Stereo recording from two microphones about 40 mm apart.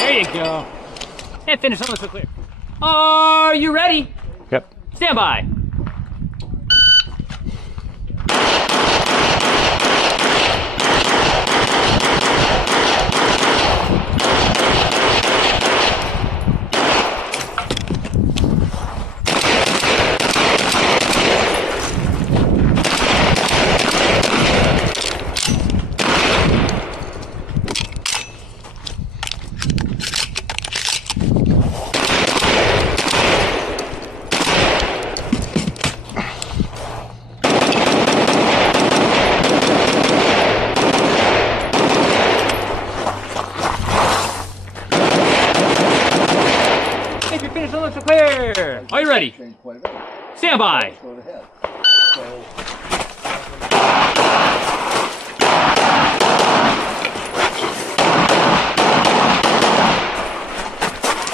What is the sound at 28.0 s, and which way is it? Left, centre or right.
Mechanisms, centre.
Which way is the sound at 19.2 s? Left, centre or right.
Centre.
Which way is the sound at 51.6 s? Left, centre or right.
Left.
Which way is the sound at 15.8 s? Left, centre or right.
Left.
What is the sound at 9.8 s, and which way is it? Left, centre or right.
Tap, centre.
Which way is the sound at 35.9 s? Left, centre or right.
Centre.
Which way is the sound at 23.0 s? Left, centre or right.
Centre.